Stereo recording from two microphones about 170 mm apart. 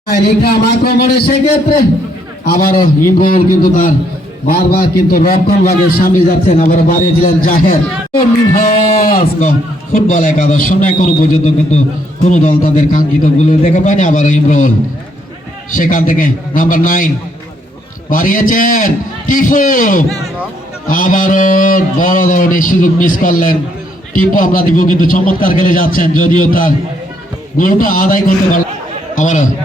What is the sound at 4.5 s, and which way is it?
A man's voice, 65° left (ahead or behind).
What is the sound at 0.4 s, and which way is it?
A man's voice, 65° left (ahead or behind).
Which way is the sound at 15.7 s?
50° left (ahead or behind).